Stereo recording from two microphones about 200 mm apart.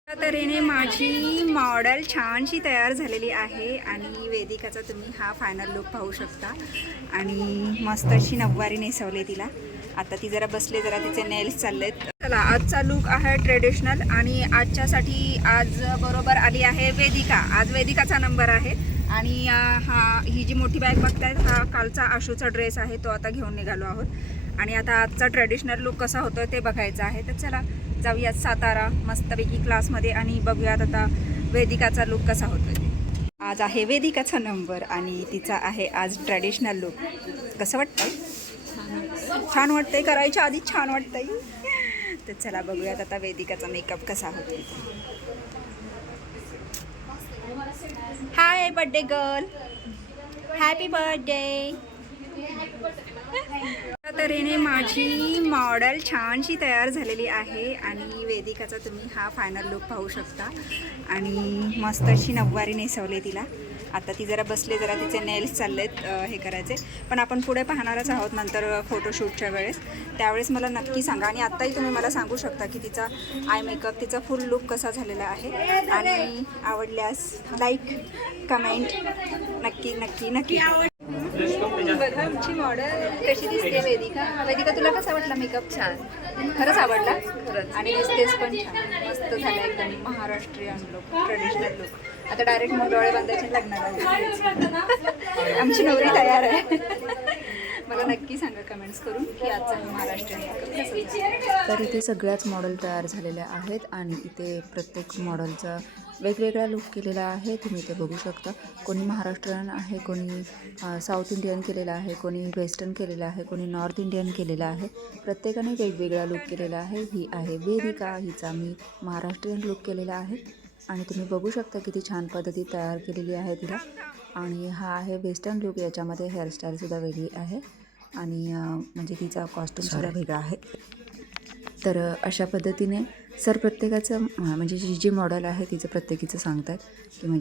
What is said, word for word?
तऱ्हेने माझी मॉडेल छानशी तयार झालेली आहे आणि वेदिकाचा तुम्ही हा फायनल लुक पाहू शकता. आणि मस्त अशी नऊवारी नेसवली तिला. आता ती जरा बसले, जरा तिचे नेल्स चाललेत. चला, आजचा लुक आहे ट्रेडिशनल आणि आजच्यासाठी आज बरोबर आली आहे वेदिका. आज वेदिकाचा नंबर आहे आणि हा ही जी मोठी बॅग बघतायत हा कालचा आशूचा ड्रेस आहे, तो आता घेऊन निघालो आहोत. आणि आता आजचा ट्रेडिशनल लुक कसा होतो ते बघायचं आहे. तर चला जाऊयात सातारा मस्तपैकी क्लासमध्ये आणि बघूयात आता वेदिकाचा लुक कसा होतो ते. आज आहे वेदिकाचा नंबर आणि तिचा आहे आज ट्रेडिशनल लुक. कसं वाटतंय? छान वाटतंय, करायच्या आधीच छान वाटतंय. तर चला बघूयात आता वेदिकाचा मेकअप कसा होतो. हाय बर्थडे गर्ल, हॅपी बर्थडे. तऱ्हेने माझी मॉडेल छानशी तयार झालेली आहे आणि वेदिकाचा तुम्ही हा फायनल लुक पाहू शकता. आणि मस्त अशी नऊवारी नेसवली तिला. आता ती जरा बसले, जरा तिचे नेल्स चाललेत हे करायचे. पण आपण पुढे पाहणारच आहोत नंतर फोटोशूटच्या वेळेस. त्यावेळेस मला नक्की सांगा. आणि आत्ताही तुम्ही मला सांगू शकता की तिचा आय मेकअप, तिचा फुल लुक कसा झालेला आहे. आणि आवडल्यास लाईक कमेंट नक्की नक्की नक्की. बघा आमची मॉडेल कशी दिसते वेदिका. वेदिका तुला कसा वाटला मेकअप? छान, खरंच आवडला खरंच. आणि दिसतेच पण छान, मस्त झालं एकदम महाराष्ट्रीयन लुक, ट्रेडिशनल लुक. आता डायरेक्ट मग डोळे बांधायचे लग्नाला. आमची नवरी तयार आहे. मला नक्की सांगा कमेंट्स करून की आजचा महाराष्ट्रीयन मेकअप कसा. तर इथे सगळ्याच मॉडेल तयार झालेल्या आहेत आणि इथे प्रत्येक मॉडेलचा वेगवेगळा लुक केलेला आहे. तुम्ही इथे बघू शकता. कोणी महाराष्ट्रीयन आहे, कोणी साऊथ इंडियन केलेला आहे, कोणी वेस्टर्न केलेला आहे, कोणी नॉर्थ इंडियन केलेला आहे. प्रत्येकाने वेगवेगळा लुक केलेला आहे. ही आहे वेदिका, हिचा मी महाराष्ट्रीयन लुक केलेला आहे. आणि तुम्ही बघू शकता किती छान पद्धती तयार केलेली आहे तिला. आणि हा आहे वेस्टर्न लुक. याच्यामध्ये हेअरस्टाईलसुद्धा वेगळी आहे आणि म्हणजे तिचा कॉस्ट्यूमसुद्धा वेगळा आहे. तर अशा पद्धतीने सर प्रत्येकाचं म्हणजे जी जी मॉडेल आहे तिचं प्रत्येकीचं सांगतात की म्हणजे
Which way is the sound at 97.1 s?
5° left (ahead or behind).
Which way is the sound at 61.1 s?
15° right (ahead or behind).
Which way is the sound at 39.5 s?
15° left (ahead or behind).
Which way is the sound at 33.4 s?
10° left (ahead or behind).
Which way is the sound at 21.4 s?
20° left (ahead or behind).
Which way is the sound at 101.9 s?
25° right (ahead or behind).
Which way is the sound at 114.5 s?
30° right (ahead or behind).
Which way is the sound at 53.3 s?
Centre (ahead or behind).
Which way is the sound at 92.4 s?
5° left (ahead or behind).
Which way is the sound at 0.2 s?
5° right (ahead or behind).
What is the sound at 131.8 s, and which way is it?
A woman's voice, 20° right (ahead or behind).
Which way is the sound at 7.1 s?
15° right (ahead or behind).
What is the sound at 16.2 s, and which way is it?
Speech, 20° left (ahead or behind).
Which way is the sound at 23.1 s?
15° left (ahead or behind).